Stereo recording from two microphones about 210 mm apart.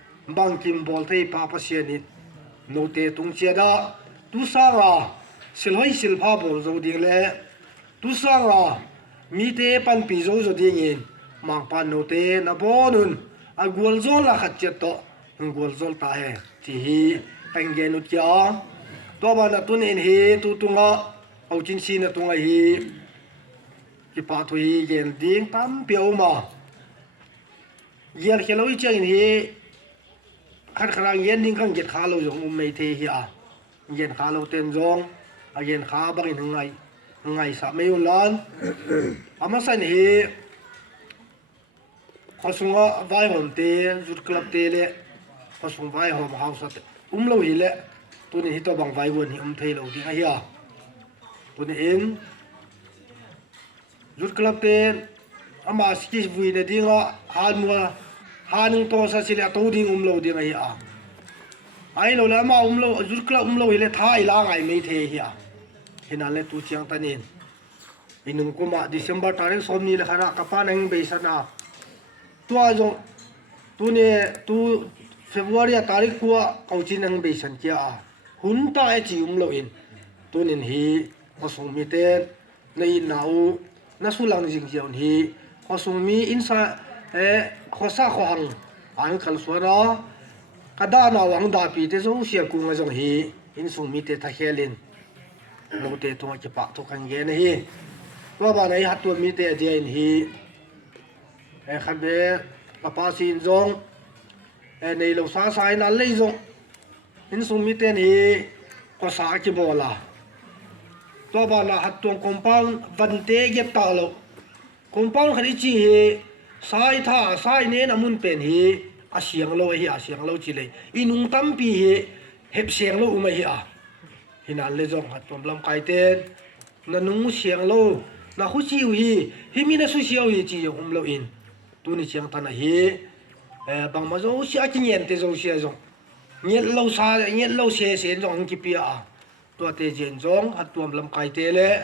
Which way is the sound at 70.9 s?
40° right (ahead or behind).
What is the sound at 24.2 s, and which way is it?
A man's voice, 40° right (ahead or behind).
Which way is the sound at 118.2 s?
40° right (ahead or behind).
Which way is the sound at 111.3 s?
40° right (ahead or behind).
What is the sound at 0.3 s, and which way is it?
Speech, 40° right (ahead or behind).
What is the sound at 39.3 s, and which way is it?
A man's voice, 40° right (ahead or behind).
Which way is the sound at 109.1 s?
70° right (ahead or behind).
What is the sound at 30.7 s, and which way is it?
A man's voice, 40° right (ahead or behind).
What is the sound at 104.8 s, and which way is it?
Speech, 40° right (ahead or behind).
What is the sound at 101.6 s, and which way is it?
A man's voice, 40° right (ahead or behind).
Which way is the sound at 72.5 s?
40° right (ahead or behind).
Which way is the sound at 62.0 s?
40° right (ahead or behind).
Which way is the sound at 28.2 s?
40° right (ahead or behind).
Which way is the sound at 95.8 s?
45° right (ahead or behind).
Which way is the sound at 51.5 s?
40° right (ahead or behind).